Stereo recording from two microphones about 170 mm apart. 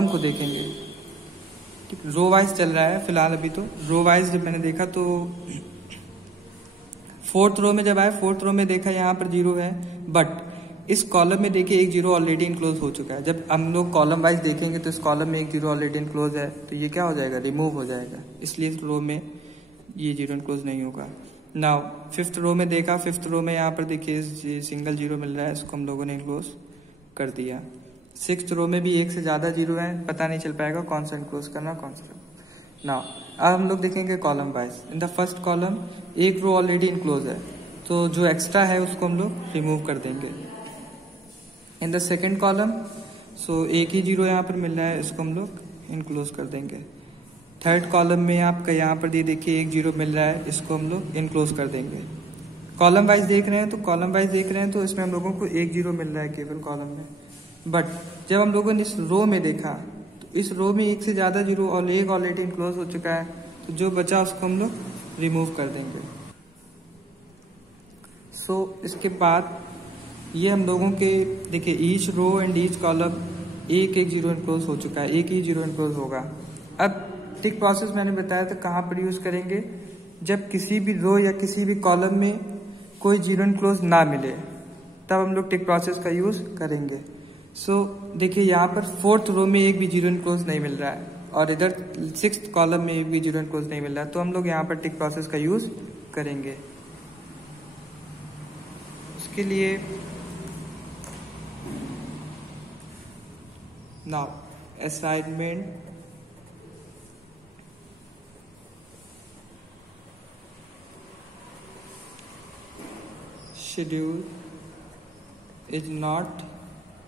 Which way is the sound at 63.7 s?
45° right (ahead or behind).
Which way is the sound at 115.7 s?
40° right (ahead or behind).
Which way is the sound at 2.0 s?
35° right (ahead or behind).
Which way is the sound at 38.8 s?
40° right (ahead or behind).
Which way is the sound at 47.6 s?
35° right (ahead or behind).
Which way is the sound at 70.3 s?
35° right (ahead or behind).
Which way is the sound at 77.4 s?
25° right (ahead or behind).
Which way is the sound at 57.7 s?
30° right (ahead or behind).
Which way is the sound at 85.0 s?
15° right (ahead or behind).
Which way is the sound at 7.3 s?
40° right (ahead or behind).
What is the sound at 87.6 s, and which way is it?
A man's voice, 35° right (ahead or behind).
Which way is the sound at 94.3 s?
15° right (ahead or behind).